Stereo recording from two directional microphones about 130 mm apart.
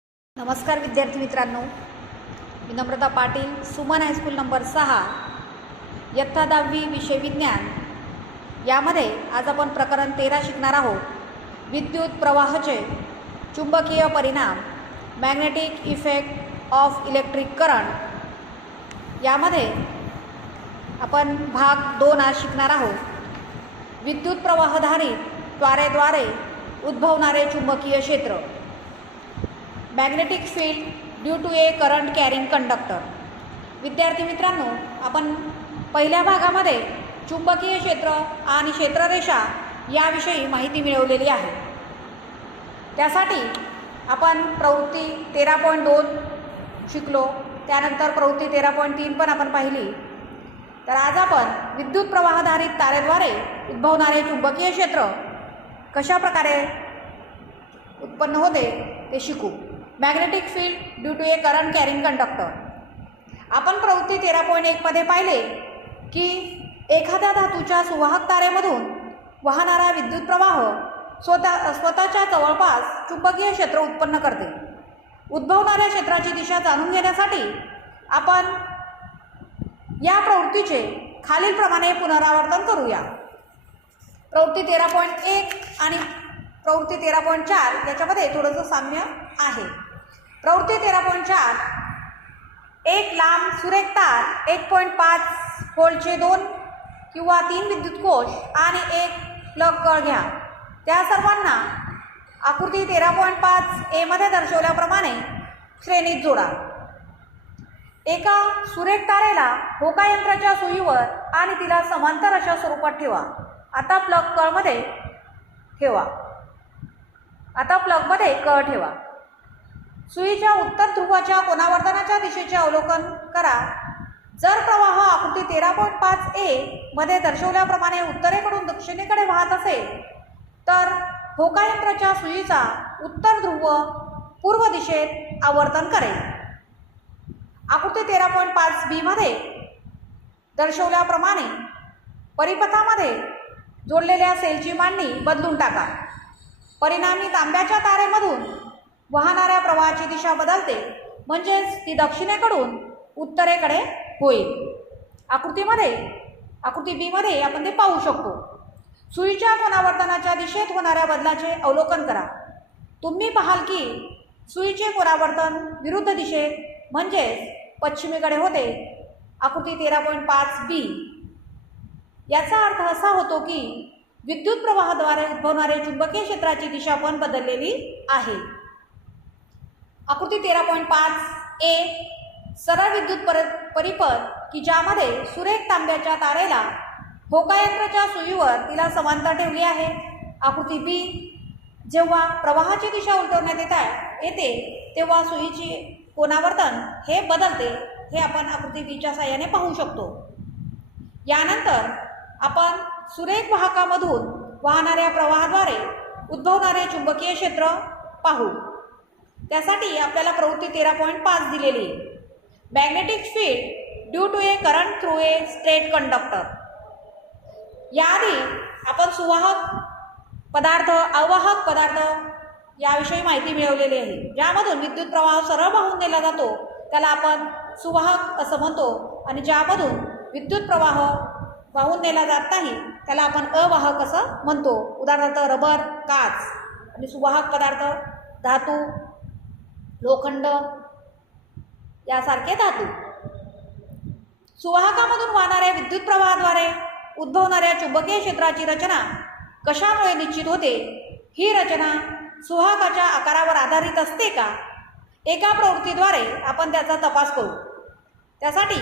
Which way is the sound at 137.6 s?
30° right (ahead or behind).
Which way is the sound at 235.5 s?
45° right (ahead or behind).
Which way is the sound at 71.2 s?
25° right (ahead or behind).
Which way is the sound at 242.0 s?
40° right (ahead or behind).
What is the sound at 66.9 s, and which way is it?
A woman's voice, 30° right (ahead or behind).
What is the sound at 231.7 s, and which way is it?
A woman's voice, 45° right (ahead or behind).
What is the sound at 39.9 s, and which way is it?
A woman's voice, 40° right (ahead or behind).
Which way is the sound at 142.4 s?
25° right (ahead or behind).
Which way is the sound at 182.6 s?
35° right (ahead or behind).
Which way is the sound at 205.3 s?
40° right (ahead or behind).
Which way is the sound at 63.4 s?
35° right (ahead or behind).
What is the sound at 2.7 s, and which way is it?
A woman's voice, 30° right (ahead or behind).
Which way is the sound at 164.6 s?
35° right (ahead or behind).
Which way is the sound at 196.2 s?
35° right (ahead or behind).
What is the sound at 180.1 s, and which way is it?
A woman's voice, 40° right (ahead or behind).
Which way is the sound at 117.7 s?
15° right (ahead or behind).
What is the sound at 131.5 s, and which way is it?
A woman's voice, 25° right (ahead or behind).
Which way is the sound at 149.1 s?
25° right (ahead or behind).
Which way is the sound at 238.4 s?
35° right (ahead or behind).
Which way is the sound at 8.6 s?
30° right (ahead or behind).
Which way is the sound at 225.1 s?
40° right (ahead or behind).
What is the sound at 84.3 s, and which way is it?
A woman's voice, 35° right (ahead or behind).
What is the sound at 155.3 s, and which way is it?
A woman's voice, 20° right (ahead or behind).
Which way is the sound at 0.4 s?
25° right (ahead or behind).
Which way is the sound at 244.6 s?
40° right (ahead or behind).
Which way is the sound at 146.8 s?
25° right (ahead or behind).